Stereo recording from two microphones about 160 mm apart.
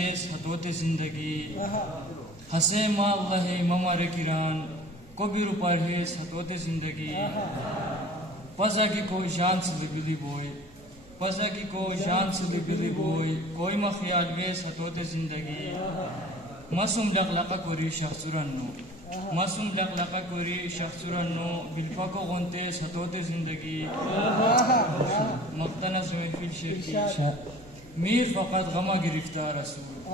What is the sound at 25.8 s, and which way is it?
A man's voice, 40° right (ahead or behind).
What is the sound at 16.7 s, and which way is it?
A man's voice, 40° right (ahead or behind).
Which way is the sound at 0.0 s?
45° right (ahead or behind).